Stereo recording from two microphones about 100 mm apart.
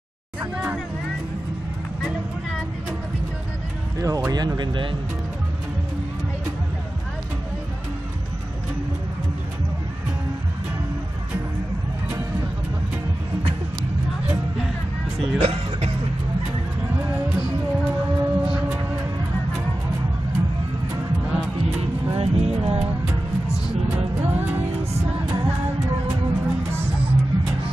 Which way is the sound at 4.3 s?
45° right (ahead or behind).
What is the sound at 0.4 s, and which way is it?
Speech, 15° right (ahead or behind).